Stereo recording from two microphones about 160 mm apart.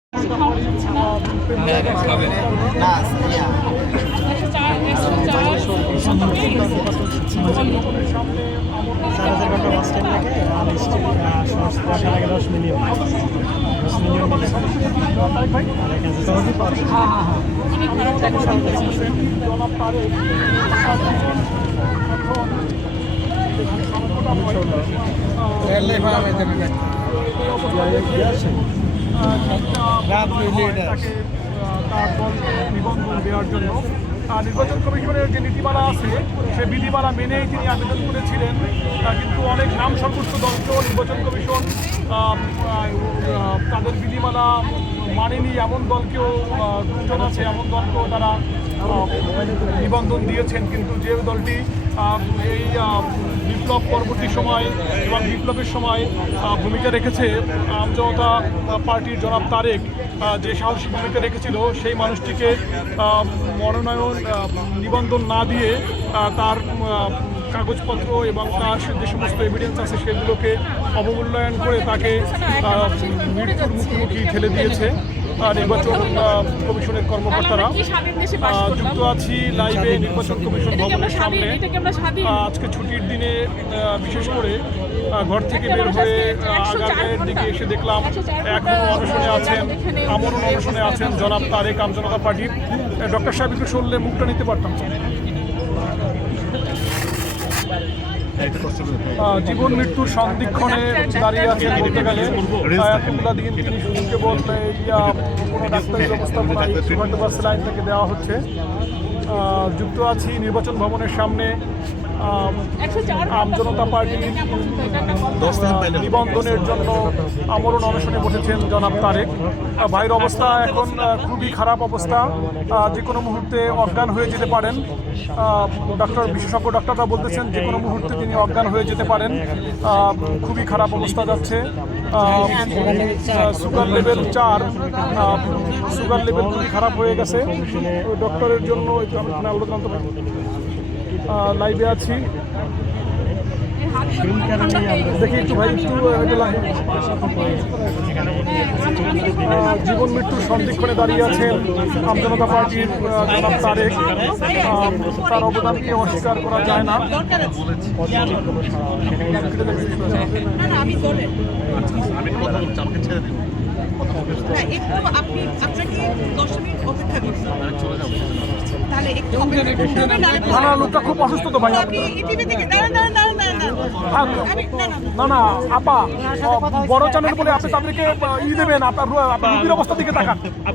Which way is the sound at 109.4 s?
15° right (ahead or behind).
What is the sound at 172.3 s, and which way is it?
Speech, 45° right (ahead or behind).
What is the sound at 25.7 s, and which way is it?
Speech, 25° right (ahead or behind).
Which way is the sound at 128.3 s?
25° right (ahead or behind).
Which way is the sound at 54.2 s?
5° left (ahead or behind).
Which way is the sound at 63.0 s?
5° left (ahead or behind).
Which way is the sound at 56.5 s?
5° left (ahead or behind).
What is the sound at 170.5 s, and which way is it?
Speech, 20° right (ahead or behind).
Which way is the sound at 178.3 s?
15° right (ahead or behind).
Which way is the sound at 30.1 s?
30° right (ahead or behind).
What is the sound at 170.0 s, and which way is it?
Speech, 45° right (ahead or behind).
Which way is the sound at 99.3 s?
10° left (ahead or behind).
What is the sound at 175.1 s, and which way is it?
Speech, 20° right (ahead or behind).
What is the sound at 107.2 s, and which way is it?
Speech, 15° right (ahead or behind).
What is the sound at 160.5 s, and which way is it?
Speech, 40° right (ahead or behind).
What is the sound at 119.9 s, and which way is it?
Speech, 10° right (ahead or behind).